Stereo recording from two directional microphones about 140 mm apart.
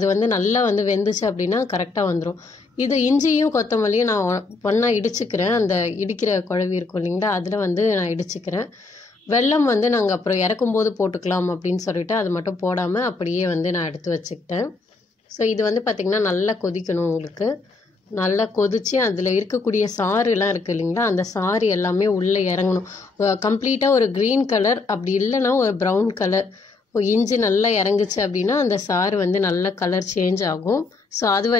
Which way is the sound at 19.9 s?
20° left (ahead or behind).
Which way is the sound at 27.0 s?
60° left (ahead or behind).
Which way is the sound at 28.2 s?
20° left (ahead or behind).